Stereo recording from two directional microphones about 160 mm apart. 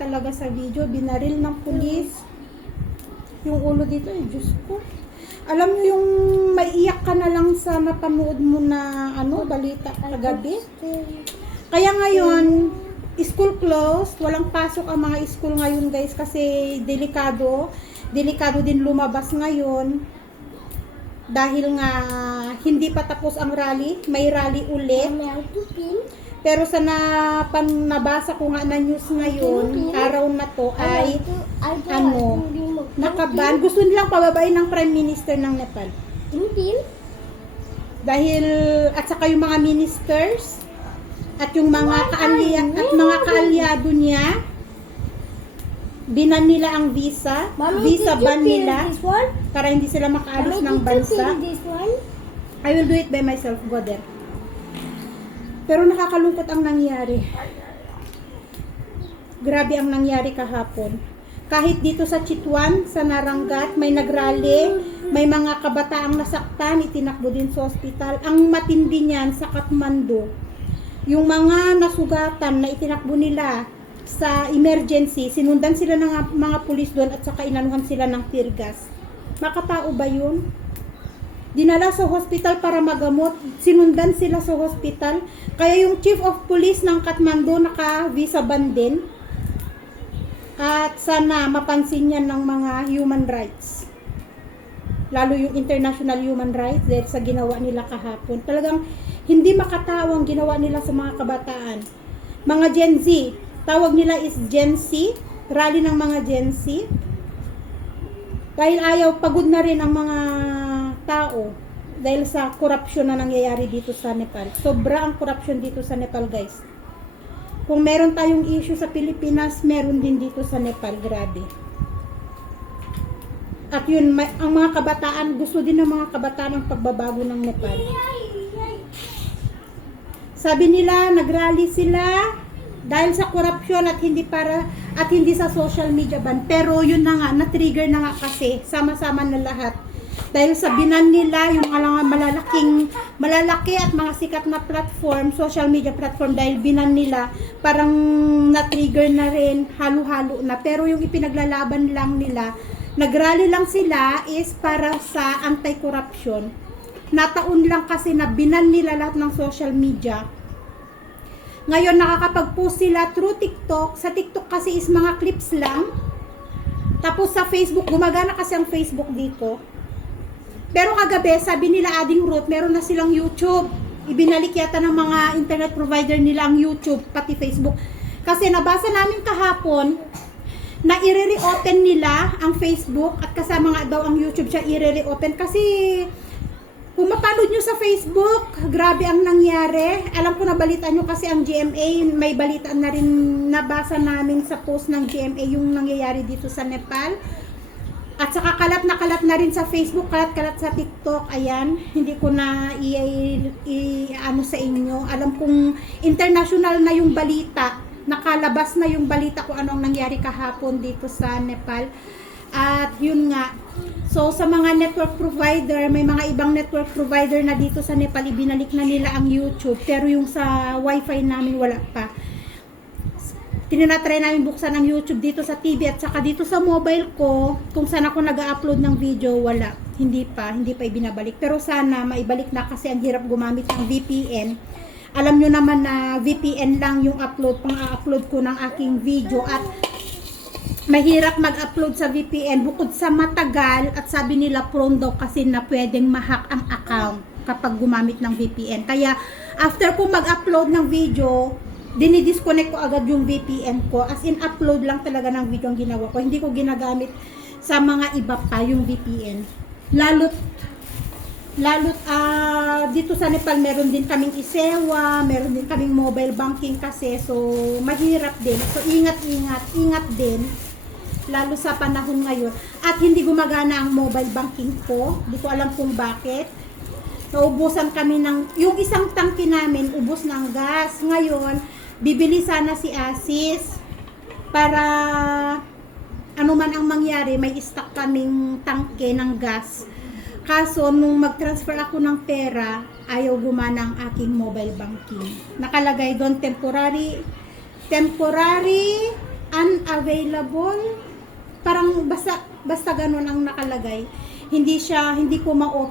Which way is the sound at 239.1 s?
5° right (ahead or behind).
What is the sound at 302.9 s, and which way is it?
A woman's voice, centre (ahead or behind).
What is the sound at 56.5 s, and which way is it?
A woman's voice, 10° right (ahead or behind).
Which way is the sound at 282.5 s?
Centre (ahead or behind).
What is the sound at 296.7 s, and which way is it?
A woman's voice, 10° right (ahead or behind).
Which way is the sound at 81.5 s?
10° right (ahead or behind).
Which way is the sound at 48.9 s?
15° left (ahead or behind).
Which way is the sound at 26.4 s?
5° right (ahead or behind).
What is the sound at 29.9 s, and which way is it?
A woman's voice, 5° right (ahead or behind).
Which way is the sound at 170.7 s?
Centre (ahead or behind).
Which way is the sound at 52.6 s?
5° right (ahead or behind).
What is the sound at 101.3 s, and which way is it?
A woman's voice, 10° right (ahead or behind).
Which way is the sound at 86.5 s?
5° right (ahead or behind).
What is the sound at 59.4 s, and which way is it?
A woman's voice, 10° right (ahead or behind).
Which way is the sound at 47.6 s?
20° left (ahead or behind).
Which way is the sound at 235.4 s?
Centre (ahead or behind).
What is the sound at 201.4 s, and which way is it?
A woman's voice, 5° right (ahead or behind).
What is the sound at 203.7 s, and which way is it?
A woman's voice, 5° right (ahead or behind).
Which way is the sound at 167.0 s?
Centre (ahead or behind).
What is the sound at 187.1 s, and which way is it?
A woman's voice, centre (ahead or behind).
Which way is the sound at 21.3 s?
Centre (ahead or behind).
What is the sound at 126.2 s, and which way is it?
Child singing, 10° right (ahead or behind).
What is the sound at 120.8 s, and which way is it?
Child singing, 10° right (ahead or behind).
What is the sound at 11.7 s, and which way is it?
Speech, 10° right (ahead or behind).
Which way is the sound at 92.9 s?
10° right (ahead or behind).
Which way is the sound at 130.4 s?
10° right (ahead or behind).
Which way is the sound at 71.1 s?
5° right (ahead or behind).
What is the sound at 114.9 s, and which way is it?
A woman's voice, 10° right (ahead or behind).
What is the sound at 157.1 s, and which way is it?
A woman's voice, centre (ahead or behind).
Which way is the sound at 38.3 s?
Centre (ahead or behind).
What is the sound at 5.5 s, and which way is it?
Speech, 5° right (ahead or behind).